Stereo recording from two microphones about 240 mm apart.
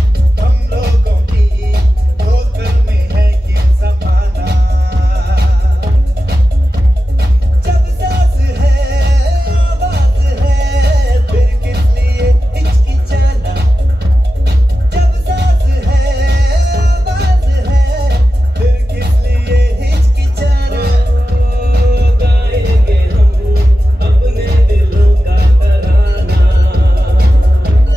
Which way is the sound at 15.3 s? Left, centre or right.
Right.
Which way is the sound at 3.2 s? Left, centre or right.
Right.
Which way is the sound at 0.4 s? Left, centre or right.
Right.